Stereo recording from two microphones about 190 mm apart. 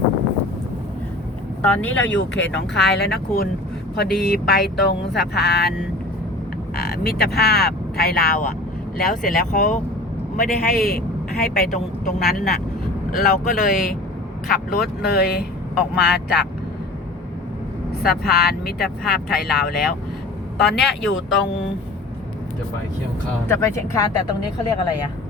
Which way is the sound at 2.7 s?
60° left (ahead or behind).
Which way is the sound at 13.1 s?
50° left (ahead or behind).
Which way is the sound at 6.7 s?
55° left (ahead or behind).